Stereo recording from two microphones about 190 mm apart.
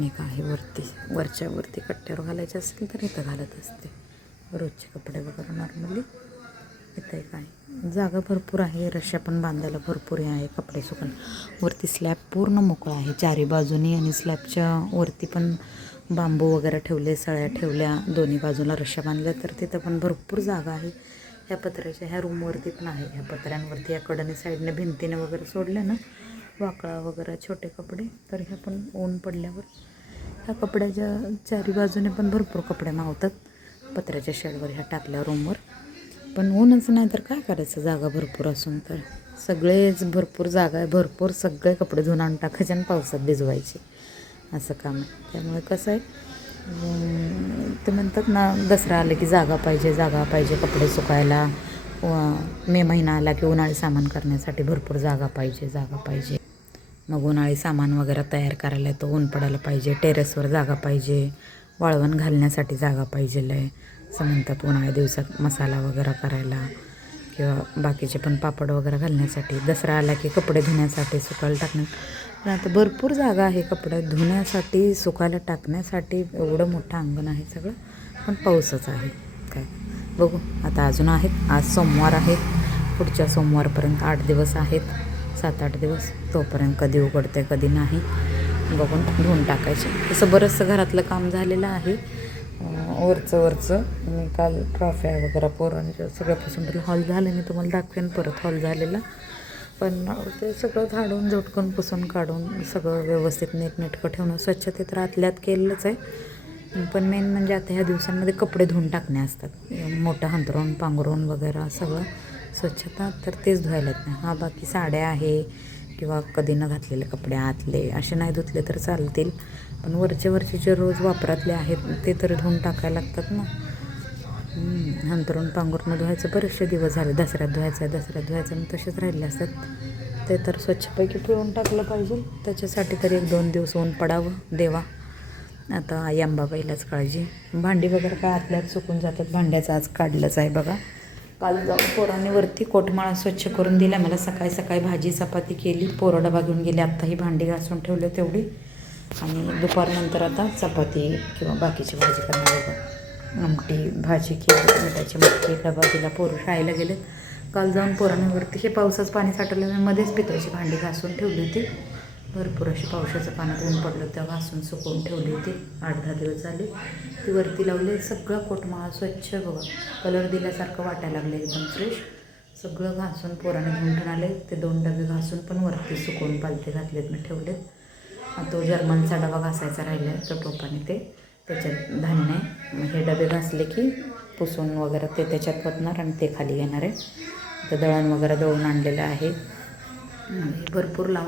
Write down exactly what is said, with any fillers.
एक आहे वरती, वरच्या वरती कट्ट्यावर घालायचे असेल तर इथं घालत असते रोजचे कपडे वगैरे नॉर्मली. इथं एक आहे, जागा भरपूर आहे, रश्या पण बांधायला भरपूर आहे कपडे सुकून. वरती स्लॅब पूर्ण मोकळा आहे चारी बाजूनी आणि स्लॅबच्या वरती पण बांबू वगैरे ठेवले, सळ्या ठेवल्या, दोन्ही बाजूला रश्या बांधल्या, तर तिथं पण भरपूर जागा आहे. ह्या पत्र्याच्या ह्या रूमवरती पण आहे, ह्या पत्र्यांवरती या कडनी साईडने भिंतीने वगैरे सोडल्या ना वाकळा वगैरे छोटे कपडे, तर ह्या पण ऊन पडल्यावर ह्या कपड्याच्या चारी बाजूने पण भरपूर कपडे मावतात पत्र्याच्या शेडवर ह्या टाकल्या रूमवर. पण ऊनच नाही तर काय करायचं जागा भरपूर असून. तर सगळेच भरपूर जागा आहे, भरपूर सगळे कपडे धुवून आणून टाकायचे आणि पावसात भिजवायचे असं काम आहे. त्यामुळे कसं आहे ते म्हणतात ना दसरा आले की जागा पाहिजे, जागा पाहिजे कपडे सुकायला, मे महिना आला की उन्हाळी सामान करण्यासाठी भरपूर जागा पाहिजे, जागा पाहिजे. मग उन्हाळी सामान वगैरे तयार करायला येतो, ऊन पडायला पाहिजे, टेरेसवर जागा पाहिजे, वाळवण घालण्यासाठी जागा पाहिजे आहे असं म्हणतात. उन्हाळ्या दिवसात मसाला वगैरे करायला किंवा बाकीचे पण पापड वगैरे घालण्यासाठी, दसरा आला की कपडे धुण्यासाठी, सुकायला टाकण्यात. पण आता भरपूर जागा आहे कपडे धुण्यासाठी, सुकायला टाकण्यासाठी. एवढं मोठं अंगण आहे सगळं, पण पाऊसच आहे काय बघू आता. अजून आहेत, आज सोमवार आहे, पुढच्या सोमवारपर्यंत आठ दिवस आहेत, सात आठ दिवस, तोपर्यंत कधी उघडते कधी नाही बघून धुवून टाकायचे. तसं बरंचसं घरातलं काम झालेलं आहे, वरचं वरचं मी काल ट्रॉफ्या वगैरे पोरांच्या सगळ्यापासून तरी हॉल झालं, मी तुम्हाला दाखवेन परत हॉल झालेला. पण ते सगळं झाडून झटकून पुसून काढून सगळं व्यवस्थित नीटनेटकं ठेवणं, स्वच्छतेत आतल्यात केलेलंच आहे. पण मेन म्हणजे आता ह्या दिवसांमध्ये कपडे धुवून टाकणे असतात, मोठं हंतरून पांघरून वगैरे सगळं स्वच्छता, तर तेच धुवायलाच नाही. हा बाकी साड्या आहे किंवा कधी न घातलेले कपडे आतले असे नाही धुतले तर चालतील, पण वरचे वरचे जे रोज वापरातले आहेत ते तर धुवून टाकायला लागतात ना. हंतरून पांघरून धुवायचं बरेचसे दिवस झाले, दसऱ्यात धुवायचं आहे दसऱ्यात धुवायचं आणि तसेच राहिले असतात, ते तर स्वच्छपैकी ठेवून टाकलं पाहिजे. त्याच्यासाठी तरी एक दोन दिवस ऊन पडावं देवा. आता आई अंबाबाईलाच काळजी. भांडी वगैरे काय आतल्यात सुकून जातात, भांड्याचं आज काढलंच आहे बघा. काल जाऊन पोरांनी वरती कोटमाळा स्वच्छ करून दिला मला, सकाळी सकाळी भाजी चपाती केली, पोरं डबा घेऊन गेले, आत्ताही भांडी घासून ठेवले तेवढी, आणि दुपारनंतर आता चपाती किंवा बाकीची भाजी करणार बघा, आमटी भाजी केली, मिठाची मटकी, डबा दिला, पोरं शाळेला गेले. काल जाऊन पोरांनी वरती हे पावसाचं पाणी साठवलं, मी मध्येच पितळाची भांडी घासून ठेवली होती, भरपूर अशी पावसाचं पाण्यात ऊन पडलं तेव्हा घासून सुकवून ठेवली होती, आठ दहा दिवस झाले. ती वरती लावले, सगळं कोटमाळा स्वच्छ बघा, कलर दिल्यासारखं वाटायला लागलं एकदम फ्रेश. सगळं घासून पोराने घेऊन आले, ते दोन डबे घासून पण वरती सुकवून पालथे घातलेत मी ठेवलेत. तो जर्मनचा डबा घासायचा राहिला आहे, तो टोपाने ते त्याच्यात धान्य आहे, हे डबे घासले की पुसून वगैरे ते त्याच्यात होतणार आणि ते खाली घेणार आहे. तर दळण वगैरे दळून आणलेलं आहे, भरपूर लावून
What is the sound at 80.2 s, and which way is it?
Speech, 15° left (ahead or behind).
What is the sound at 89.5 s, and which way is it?
A woman's voice, 5° left (ahead or behind).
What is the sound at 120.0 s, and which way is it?
Speech, 10° left (ahead or behind).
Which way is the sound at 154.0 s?
5° left (ahead or behind).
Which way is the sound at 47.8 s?
15° left (ahead or behind).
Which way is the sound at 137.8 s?
30° left (ahead or behind).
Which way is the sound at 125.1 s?
15° left (ahead or behind).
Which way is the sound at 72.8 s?
Centre (ahead or behind).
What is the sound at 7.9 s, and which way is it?
A woman's voice, 15° left (ahead or behind).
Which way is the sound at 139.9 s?
15° left (ahead or behind).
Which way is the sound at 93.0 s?
10° left (ahead or behind).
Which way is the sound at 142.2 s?
10° left (ahead or behind).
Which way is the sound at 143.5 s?
Centre (ahead or behind).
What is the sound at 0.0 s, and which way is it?
Speech, 25° left (ahead or behind).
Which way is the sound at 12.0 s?
30° left (ahead or behind).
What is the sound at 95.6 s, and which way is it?
Speech, 5° left (ahead or behind).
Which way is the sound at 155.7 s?
10° left (ahead or behind).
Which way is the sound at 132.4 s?
20° left (ahead or behind).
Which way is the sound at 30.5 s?
15° left (ahead or behind).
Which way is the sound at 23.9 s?
5° left (ahead or behind).